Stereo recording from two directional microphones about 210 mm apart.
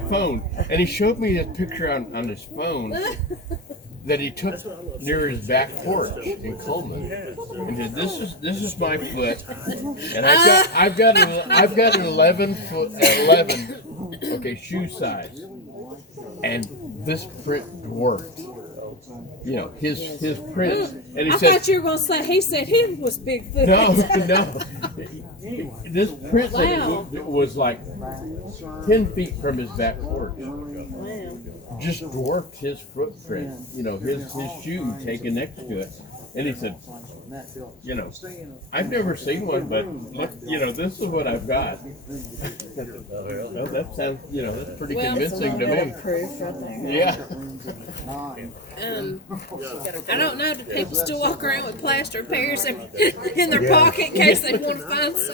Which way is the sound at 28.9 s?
50° left (ahead or behind).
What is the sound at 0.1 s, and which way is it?
Speech, 55° left (ahead or behind).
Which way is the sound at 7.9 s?
50° left (ahead or behind).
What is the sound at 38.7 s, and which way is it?
Speech, 50° left (ahead or behind).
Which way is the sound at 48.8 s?
50° left (ahead or behind).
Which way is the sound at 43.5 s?
50° left (ahead or behind).